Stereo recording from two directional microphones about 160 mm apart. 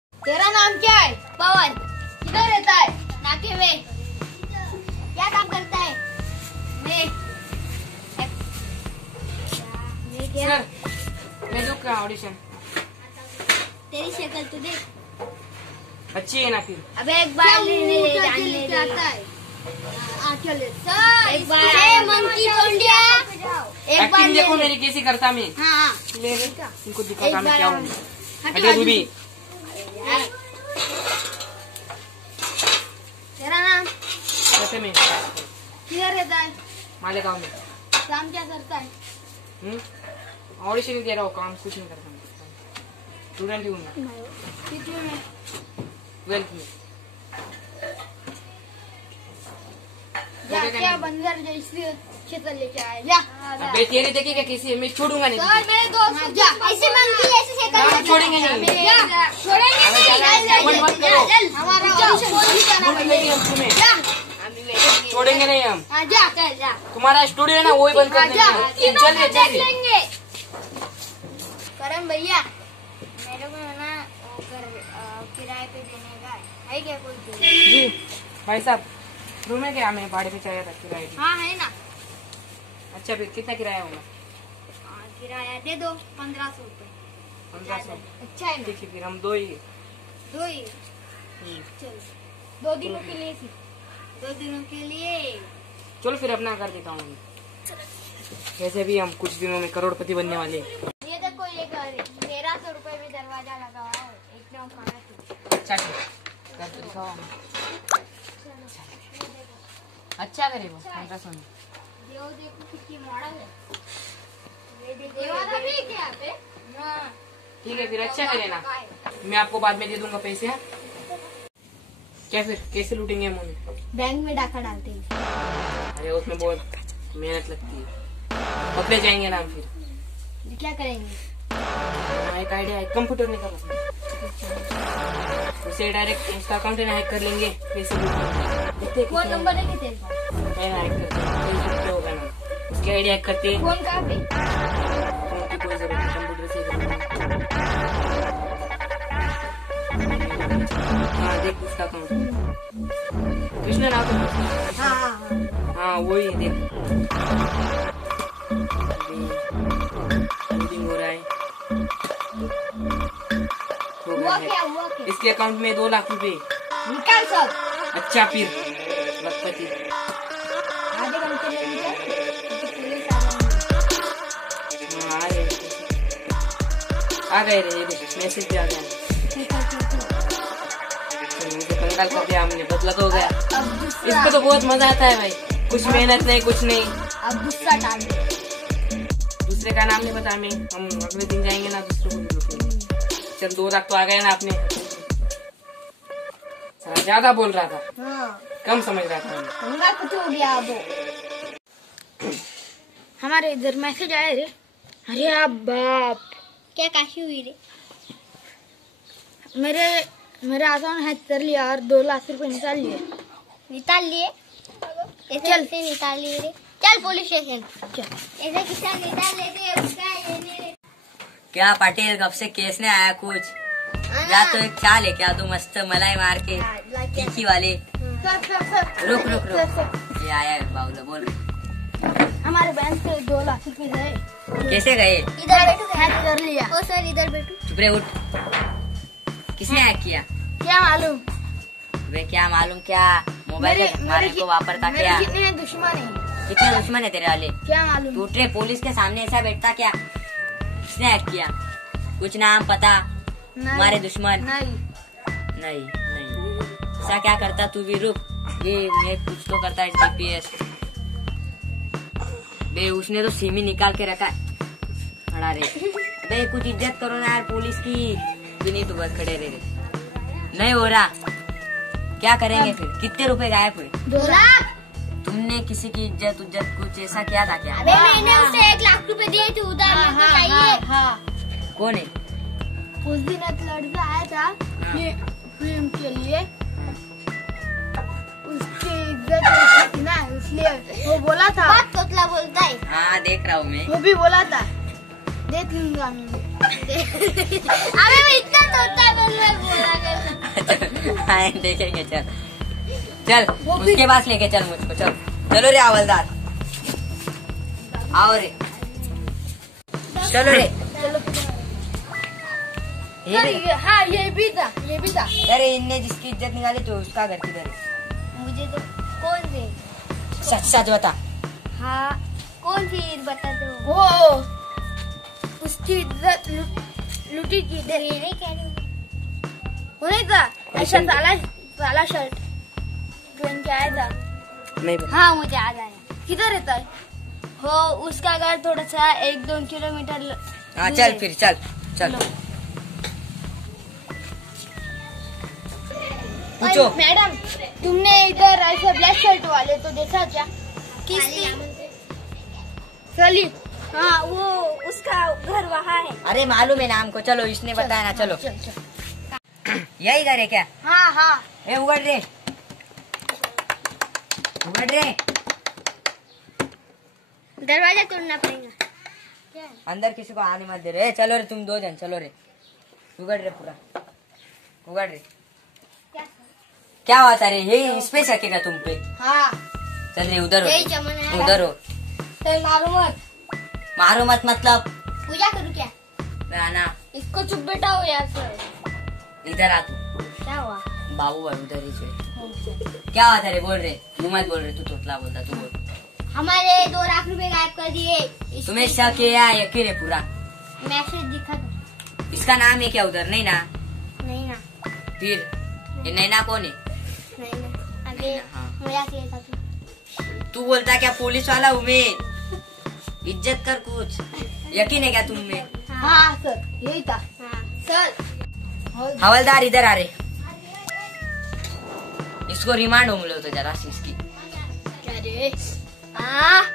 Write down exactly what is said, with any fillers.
तेरा नाम क्या है? पवन। किधर रहता है? नाके में। क्या काम करता है? मैं मैं क्या मैं जो का ऑडिशन। तेरी शक्ल तो देख अच्छी है ना फिर। अबे एक बार लेने जानने क्या आता है? आ चल एक बार मंकी टोंडिया एक बार देखो मेरी कैसी करता मैं। हाँ ले ले तुमको दिखाता मैं क्या हूँ। अरे तू भी तेरा नाम? कैसे में किधर रहता है? मालेगांव में। काम क्या करता है? हम्म ऑडिशन ही दे रहा हूँ, काम कुछ नहीं करता मैं। स्टूडेंट हूँ मैं। कितने में? ट्वेल्थ में। क्या क्या बंदर जैसी शक्ल लेके आए? जा अबे तेरी देखिएगा कैसी मैं छोड़ूंगा नहीं। सर मेरे दोस्त जा ऐसे मंकी ऐसे शक्ल छोड़ेंगे नहीं। जा छोड़ेंगे नहीं। हमारा ऑडिशन छोड़ेंगे नहीं हम। जा चल जा तुम्हारा स्टूडियो है ना वही बंद कर देंगे। चल चल लेंगे। करम भैया मेरे को है ना किराए पे देने का है क्या कोई? जी भाई साहब रूम है क्या? हमें भाड़े पे चाहिए था किराए। हाँ है ना। अच्छा फिर कितना किराया होगा? किराया दे दो पंद्रह सौ रूपए। पंद्रह सौ अच्छा है। ठीक है फिर हम दो ही दो ही चलो दो दिनों के लिए दो दिनों के लिए चलो फिर अपना कर देता हूँ। वैसे भी हम कुछ दिनों में करोड़पति बनने वाले। ये देखो ये घर तेरह सौ रूपये में दरवाजा लगा हुआ है एकदम खाना। अच्छा ठीक कर तो दिखाओ। अच्छा करे वो पंद्रह सौ में। देव देखो कितनी मॉडल है। ये देखो देवारा भी है क्या पे? ठीक है फिर अच्छा करे ना। मैं आपको बाद में दे दूंगा पैसे। क्या फिर कैसे लूटेंगे हम उन्हें? बैंक में डाका डालते हैं। अरे उसमें बहुत मेहनत लगती है। पकड़े जाएंगे ना हम फिर क्या करेंगे? एक आइडिया है कंप्यूटर निकालो उसे डायरेक्ट उसका अकाउंट है ना हैक कर लेंगे। पैसे लूटेंगे। फोन नंबर है कितने होगा ना उसके आइडिया हैक करते हैं। फोन कहाँ पे? फोन की कोई जरूरत नहीं कंप्यूटर से। हाँ देख उसका अकाउंट कृष्णा नाम है। हाँ हाँ हाँ वही है देख हो रहा है। हुआ क्या हुआ क्या? इसके अकाउंट में दो लाख रुपए निकाल सब। अच्छा फिर लखपति आधे घंटे में आ गए रे। मैसेज भी आ गया। कंगाल कर दिया हमने बदला तो हो गया। इसको तो बहुत मजा आता है भाई। कुछ मेहनत नहीं कुछ नहीं। अब दूसरा डाल दूसरे का नाम नहीं पता हमें। हम अगले दिन जाएंगे ना दूसरे को। चल दो लाख तो आ गए ना आपने। ज्यादा बोल रहा था। हाँ। कम समझ रहा था। कुछ हो गया अब। हमारे इधर मैसेज आया रे। अरे आप बाप क्या काशी हुई रे? मेरे मेरे अकाउंट हैक कर लिया और दो लाख रुपए निकाल लिए। निकाल लिए? चल से निकाल लिए रे। चल पुलिस स्टेशन। चल ऐसे किसान निकाल लेते हैं उसका ये क्या पाटील कब से केस नहीं आया कुछ? जा तो एक क्या लेके आ तू मस्त मलाई मार के तीखी वाले। रुक रुक रुक ये आया बाबूला बोल। हमारे बैंक से दो लाख रुपए गए। कैसे गए? इधर बैठो हैक कर लिया। ओ सर इधर बैठो। चुप रहे उठ। किसने हैक किया? क्या मालूम? वे क्या मालूम क्या? मोबाइल हमारे को वापरता क्या? कितने दुश्मन है? कितने दुश्मन है तेरे वाले? क्या मालूम? टूट रहे पुलिस के सामने ऐसा बैठता क्या? किसने हैक किया? कुछ नाम पता? हमारे दुश्मन? नहीं नहीं नहीं। ऐसा क्या करता तू भी? रुक ये मैं कुछ तो करता है जीपीएस। बे उसने तो सिम ही निकाल के रखा है। खड़ा रे बे कुछ इज्जत करो ना यार पुलिस की। नहीं तो बस खड़े रहे। नहीं हो रहा क्या करेंगे फिर? कितने रुपए गायब हुए? दो लाख। तुमने किसी की इज्जत उज्जत कुछ ऐसा किया था क्या? अबे मैंने उसे एक लाख रुपए दिए थे उधार में। हाँ, हाँ, हाँ। कौन है? उस दिन एक लड़का आया था फिल्म के लिए। उसकी इज्जत थी ना इसलिए वो बोला था। बहुत तोतला बोलता है। हाँ देख रहा हूँ मैं। वो भी बोला था देख लूंगा मैं। अबे मैं इतना तोतला बोल रहा हाँ देखेंगे चल चल उसके पास लेके चल मुझको। चल चलो रे हवलदार आओ रे चलो रे। ये हाँ ये भी था ये भी था। अरे इनने जिसकी इज्जत निकाली तो उसका घर किधर है? मुझे तो कौन थे? सच सच बता। हाँ कौन थी बता दो। वो उसकी इज्जत लूटी की नहीं था। ऐसा काला काला शर्ट पहन के आया था। नहीं हाँ मुझे याद आया। किधर रहता है? हो उसका घर थोड़ा सा एक दो किलोमीटर। हाँ चल फिर चल चल पूछो। मैडम तुमने इधर ऐसे ब्लैक शर्ट वाले तो देखा क्या? किसकी? सलीम। हाँ वो उसका घर वहाँ है। अरे मालूम है नाम को। चलो इसने बताया ना। चलो चल, चल। यही घर है क्या? हाँ हाँ। ए उगड़ रे उगड़ रे। दरवाजा तोड़ना पड़ेगा। क्या? अंदर किसी को आने मत दे रे। चलो रे तुम दो जन चलो रे। उगड़ रे पूरा उगड़ रे। क्या क्या हुआ था रे? यही स्पेस रखेगा तुम पे? हाँ चल रे उधर हो उधर हो। मारो मत मारो मत मतलब पूजा करूँ क्या? ना ना इसको चुप बैठा हो यार। इधर आ तू। क्या हुआ? बाबू उधर ही से। क्या हुआ था रे? बोल रे तू मत बोल रहे तू तोतला बोलता तू बोल। हमारे दो लाख रुपए गायब कर दिए। तुम्हें शक है यकीन है पूरा? मैसेज दिखा था। इसका नाम है क्या उधर? नहीं ना नहीं ना। फिर ये नैना कौन है? नैना अबे मजाक किया था तू। तू बोलता क्या पुलिस वाला हूँ मैं? इज्जत कर कुछ। यकीन है क्या तुम में? हाँ सर यही था। सर हवलदार इधर आ रहे। इसको रिमांड हो मिलो तो जरा सी इसकी।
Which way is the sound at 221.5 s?
Centre (ahead or behind).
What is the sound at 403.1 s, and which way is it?
Speech, centre (ahead or behind).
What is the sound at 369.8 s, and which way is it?
A woman's voice, 45° right (ahead or behind).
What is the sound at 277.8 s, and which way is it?
A child's voice, 40° left (ahead or behind).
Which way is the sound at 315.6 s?
5° right (ahead or behind).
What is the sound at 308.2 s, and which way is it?
Music, centre (ahead or behind).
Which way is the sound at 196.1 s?
Centre (ahead or behind).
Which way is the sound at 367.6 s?
80° right.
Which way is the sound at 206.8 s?
50° right (ahead or behind).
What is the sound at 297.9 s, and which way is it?
Speech, centre (ahead or behind).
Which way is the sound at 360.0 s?
70° right (ahead or behind).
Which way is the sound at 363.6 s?
Centre (ahead or behind).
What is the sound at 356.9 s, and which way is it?
A woman's voice, 10° right (ahead or behind).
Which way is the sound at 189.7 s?
Centre (ahead or behind).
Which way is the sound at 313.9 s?
10° right (ahead or behind).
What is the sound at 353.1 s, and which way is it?
A woman's voice, 50° right (ahead or behind).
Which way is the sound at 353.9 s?
10° right (ahead or behind).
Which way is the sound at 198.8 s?
Centre (ahead or behind).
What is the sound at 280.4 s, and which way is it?
A child's voice, 35° left (ahead or behind).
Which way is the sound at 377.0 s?
Centre (ahead or behind).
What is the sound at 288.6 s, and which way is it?
Music, centre (ahead or behind).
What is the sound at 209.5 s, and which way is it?
Speech, 5° left (ahead or behind).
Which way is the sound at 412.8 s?
Centre (ahead or behind).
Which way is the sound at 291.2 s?
Centre (ahead or behind).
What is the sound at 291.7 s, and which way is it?
A child's voice, 15° right (ahead or behind).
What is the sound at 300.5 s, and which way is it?
Speech, 10° right (ahead or behind).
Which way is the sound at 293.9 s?
Centre (ahead or behind).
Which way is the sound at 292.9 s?
90° right.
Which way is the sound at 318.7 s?
Centre (ahead or behind).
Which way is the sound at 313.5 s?
10° left (ahead or behind).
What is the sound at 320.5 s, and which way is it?
A woman's voice, 35° right (ahead or behind).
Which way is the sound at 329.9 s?
Centre (ahead or behind).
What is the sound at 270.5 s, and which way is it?
A woman's voice, 5° left (ahead or behind).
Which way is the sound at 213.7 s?
10° right (ahead or behind).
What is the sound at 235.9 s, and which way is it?
Speech, 5° left (ahead or behind).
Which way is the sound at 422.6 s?
10° right (ahead or behind).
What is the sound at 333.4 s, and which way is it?
A woman's voice, centre (ahead or behind).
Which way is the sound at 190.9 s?
Centre (ahead or behind).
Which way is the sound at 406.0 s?
Centre (ahead or behind).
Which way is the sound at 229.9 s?
Centre (ahead or behind).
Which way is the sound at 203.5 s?
10° left (ahead or behind).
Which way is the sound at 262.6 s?
Centre (ahead or behind).